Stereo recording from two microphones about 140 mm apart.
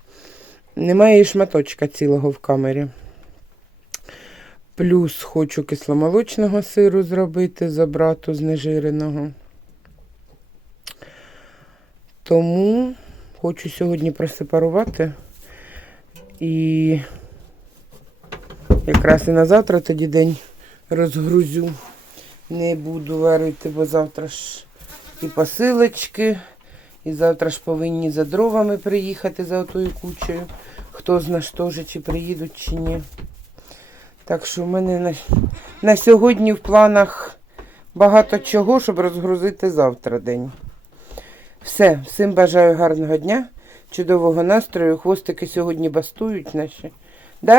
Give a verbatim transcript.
Немає і шматочка цілого в камері. Плюс хочу кисломолочного сиру зробити, забрату знежиреного. Тому хочу сьогодні просепарувати. І якраз і на завтра тоді день розгрузю. Не буду варити, бо завтра ж і посилочки, і завтра ж повинні за дровами приїхати за отою кучею. Хто знає, теж, чи приїдуть, чи ні. Так що в мене на, на сьогодні в планах багато чого, щоб розгрузити завтра день. Все, всім бажаю гарного дня, чудового настрою. Хвостики сьогодні бастують наші. Да?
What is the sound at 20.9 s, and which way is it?
Speech, 75° right (ahead or behind).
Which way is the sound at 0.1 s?
5° right (ahead or behind).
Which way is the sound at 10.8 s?
Centre (ahead or behind).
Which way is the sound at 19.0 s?
10° right (ahead or behind).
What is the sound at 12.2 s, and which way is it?
Speech, centre (ahead or behind).